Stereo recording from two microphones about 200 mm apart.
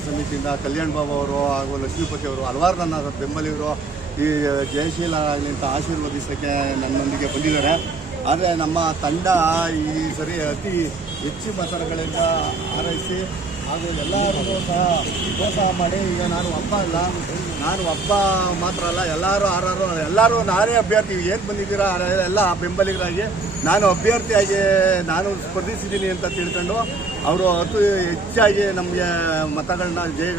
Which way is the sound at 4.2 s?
15° right (ahead or behind).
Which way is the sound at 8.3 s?
30° right (ahead or behind).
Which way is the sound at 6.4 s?
40° right (ahead or behind).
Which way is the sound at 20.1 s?
5° left (ahead or behind).